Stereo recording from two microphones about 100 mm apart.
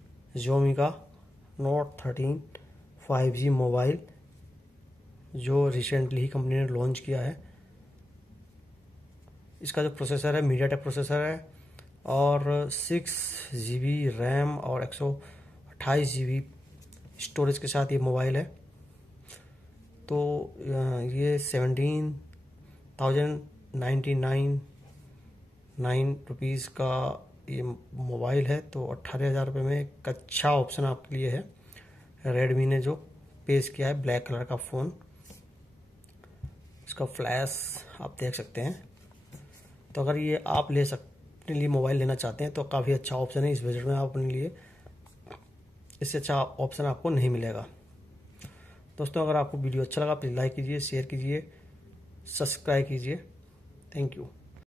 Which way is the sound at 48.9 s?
15° left (ahead or behind).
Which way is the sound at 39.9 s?
10° left (ahead or behind).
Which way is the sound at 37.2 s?
15° left (ahead or behind).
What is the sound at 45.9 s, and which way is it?
Speech, 10° left (ahead or behind).